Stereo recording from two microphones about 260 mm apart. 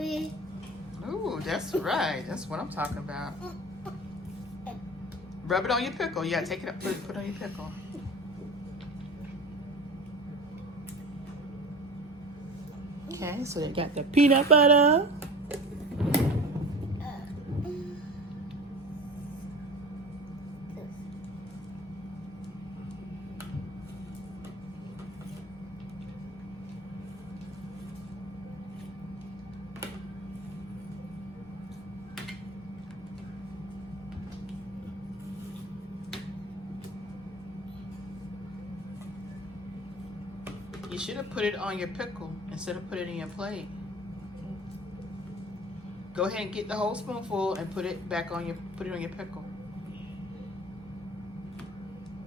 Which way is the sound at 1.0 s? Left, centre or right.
Centre.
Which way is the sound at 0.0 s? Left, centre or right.
Centre.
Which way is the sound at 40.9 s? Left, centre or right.
Centre.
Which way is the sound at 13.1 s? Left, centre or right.
Centre.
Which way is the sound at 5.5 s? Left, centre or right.
Centre.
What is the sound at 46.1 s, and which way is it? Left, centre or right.
Speech, centre.